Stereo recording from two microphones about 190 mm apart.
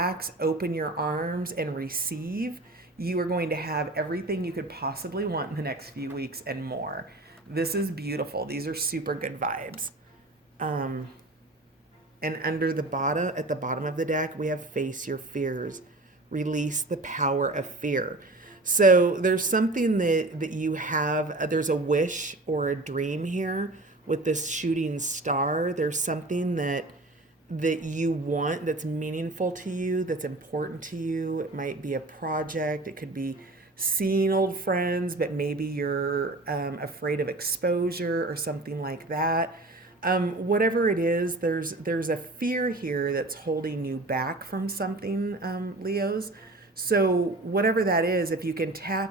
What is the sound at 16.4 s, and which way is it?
Speech, 40° right (ahead or behind).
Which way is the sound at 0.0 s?
55° right (ahead or behind).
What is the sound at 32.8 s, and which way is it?
Speech, 50° right (ahead or behind).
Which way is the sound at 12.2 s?
50° right (ahead or behind).